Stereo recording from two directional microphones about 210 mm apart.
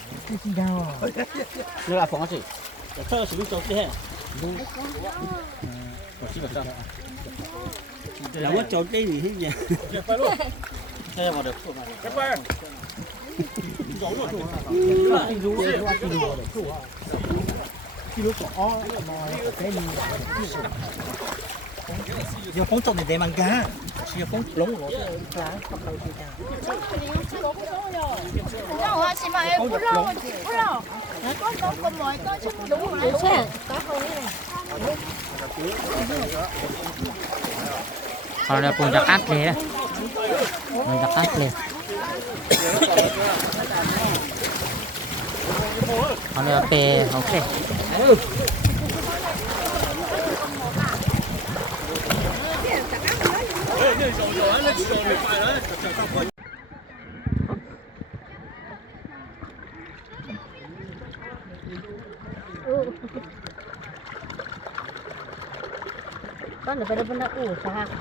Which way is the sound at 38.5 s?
Centre (ahead or behind).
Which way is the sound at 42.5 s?
40° left (ahead or behind).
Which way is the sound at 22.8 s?
55° left (ahead or behind).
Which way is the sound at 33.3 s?
25° left (ahead or behind).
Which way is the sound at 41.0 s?
20° right (ahead or behind).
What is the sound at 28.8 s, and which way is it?
Speech, 5° left (ahead or behind).